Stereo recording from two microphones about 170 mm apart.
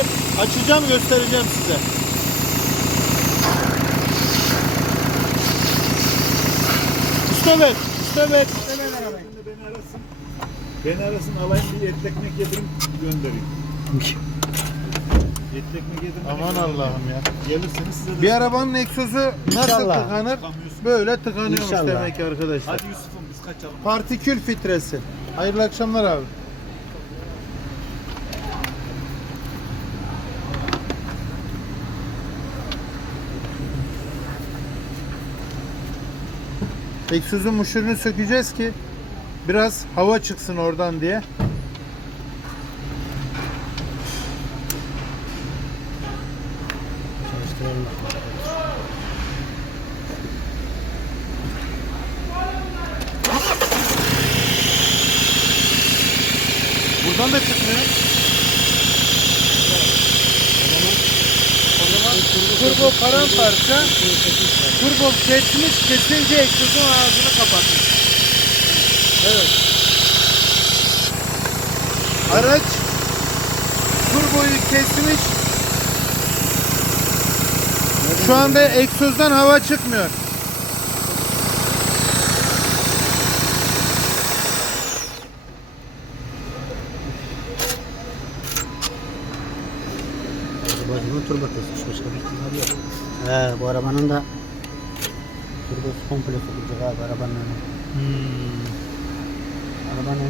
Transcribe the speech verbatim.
Açacağım, göstereceğim size. İstemek, istemek. Beni arasın. Beni arasın, alayım bir etli ekmek yedirip göndereyim. Etli ekmek yedirip. Aman Allah'ım ya. Gelirseniz size de... Bir arabanın egzozu nasıl tıkanır? Böyle tıkanıyormuş İnşallah. Demek ki arkadaşlar. Hadi Yusuf'um biz kaçalım. Partikül filtresi. Hayırlı akşamlar abi. Egzozun muşurunu sökeceğiz ki biraz hava çıksın oradan diye. Buradan da çıkmıyor. Turbo paramparça, turbo kesmiş, kesince egzozun ağzını kapatmış. Evet. Araç turboyu kesmiş. Şu anda egzozdan hava çıkmıyor. Bacımın turbo kesmiş başkanım. He, bu arabanın da turbosu komple sökülecek abi arabanın önüne. Hmm. Arabanın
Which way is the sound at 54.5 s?
40° left (ahead or behind).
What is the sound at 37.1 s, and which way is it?
Speech, 20° left (ahead or behind).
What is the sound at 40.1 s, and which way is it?
Speech, 15° left (ahead or behind).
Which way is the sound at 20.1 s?
15° left (ahead or behind).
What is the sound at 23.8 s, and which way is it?
Speech, 20° left (ahead or behind).